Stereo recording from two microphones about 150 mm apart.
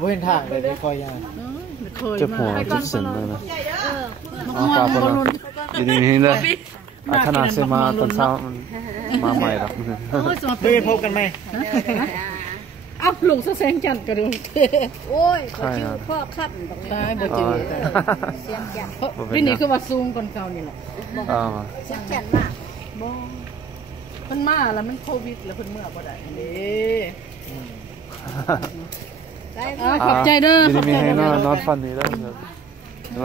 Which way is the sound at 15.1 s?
30° left (ahead or behind).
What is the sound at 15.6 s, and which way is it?
Speech, 10° left (ahead or behind).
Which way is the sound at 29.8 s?
20° left (ahead or behind).